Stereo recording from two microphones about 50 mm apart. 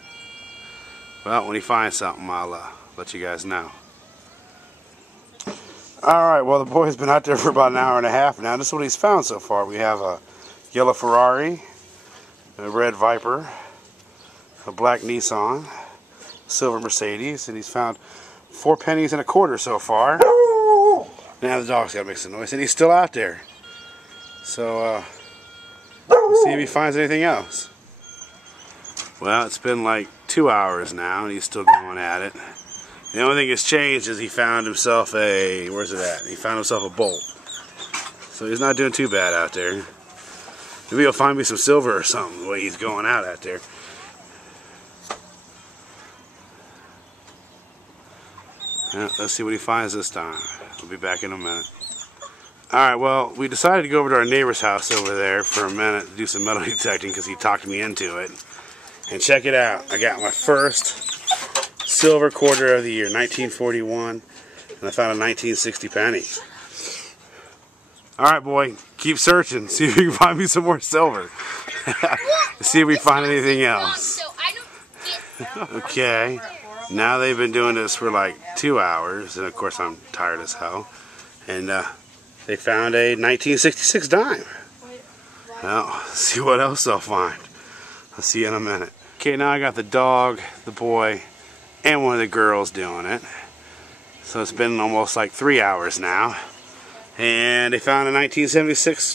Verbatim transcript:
Well, when he finds something, I'll uh, let you guys know. Alright, well, the boy's been out there for about an hour and a half now. This is what he's found so far. We have a yellow Ferrari, a red Viper, a black Nissan, a silver Mercedes, and he's found four pennies and a quarter so far. Now the dog's got to make some noise, and he's still out there. So, uh, we'll see if he finds anything else. Well, it's been like two hours now, and he's still going at it. The only thing that's changed is he found himself a, where's it at? He found himself a bolt. So he's not doing too bad out there. Maybe he'll find me some silver or something the way he's going out out there. Well, let's see what he finds this time. We'll be back in a minute. Alright, well, we decided to go over to our neighbor's house over there for a minute to do some metal detecting because he talked me into it. And check it out. I got my first silver quarter of the year, nineteen forty-one, and I found a nineteen sixty penny. Alright, boy, keep searching. See if you can find me some more silver. See if we find anything else. Okay, now they've been doing this for like two hours, and of course I'm tired as hell. And uh, they found a nineteen sixty-six dime. Well, see what else they'll find. I'll see you in a minute. Okay, now I got the dog, the boy, and one of the girls doing it. So it's been almost like three hours now. And they found a nineteen seventy-six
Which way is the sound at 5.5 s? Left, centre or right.
Right.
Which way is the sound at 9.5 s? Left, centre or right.
Right.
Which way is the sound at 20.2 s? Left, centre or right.
Right.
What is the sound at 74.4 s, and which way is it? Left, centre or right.
Dog, centre.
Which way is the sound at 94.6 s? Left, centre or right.
Centre.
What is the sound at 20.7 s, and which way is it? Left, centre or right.
Dog, right.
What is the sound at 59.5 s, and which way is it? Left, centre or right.
Speech, centre.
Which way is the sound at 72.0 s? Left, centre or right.
Centre.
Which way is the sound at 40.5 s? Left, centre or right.
Centre.